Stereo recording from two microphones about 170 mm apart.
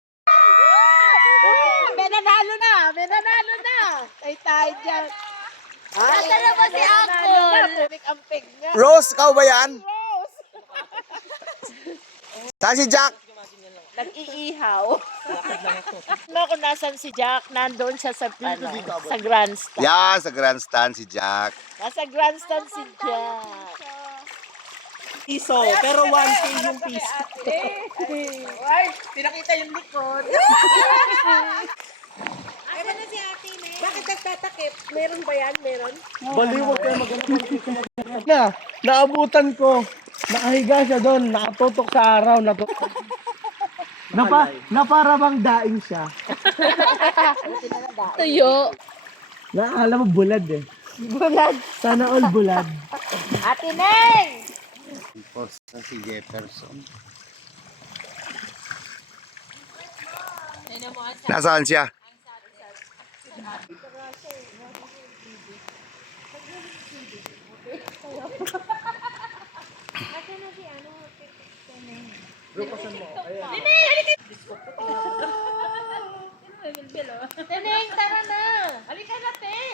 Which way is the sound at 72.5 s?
25° right (ahead or behind).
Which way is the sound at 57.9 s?
40° left (ahead or behind).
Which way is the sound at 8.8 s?
20° right (ahead or behind).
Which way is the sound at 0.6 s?
35° left (ahead or behind).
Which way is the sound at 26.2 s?
30° left (ahead or behind).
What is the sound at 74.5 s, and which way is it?
A woman's voice, 55° left (ahead or behind).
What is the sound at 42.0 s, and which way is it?
Speech, 50° left (ahead or behind).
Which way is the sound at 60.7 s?
35° left (ahead or behind).